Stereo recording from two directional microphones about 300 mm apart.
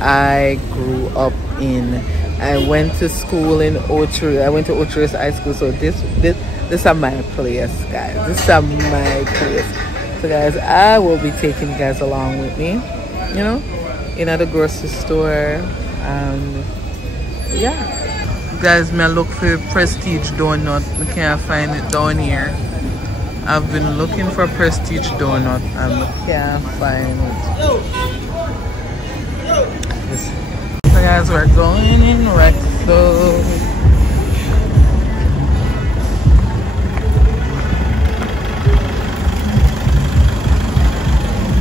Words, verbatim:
I grew up in. I went to school in Ocho. I went to Ocho Rios High School. So this this this is my place, guys. This is my place. So guys, I will be taking you guys along with me, you know, in at the grocery store. Um, yeah, guys, me look for Prestige donut. I can't find it down here. I've been looking for Prestige donut and I can't find it. So guys, we're going in Rexall.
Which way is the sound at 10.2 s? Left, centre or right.
Centre.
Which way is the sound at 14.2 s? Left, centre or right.
Centre.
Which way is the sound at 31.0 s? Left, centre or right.
Centre.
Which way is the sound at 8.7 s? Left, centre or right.
Left.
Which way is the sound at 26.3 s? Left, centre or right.
Centre.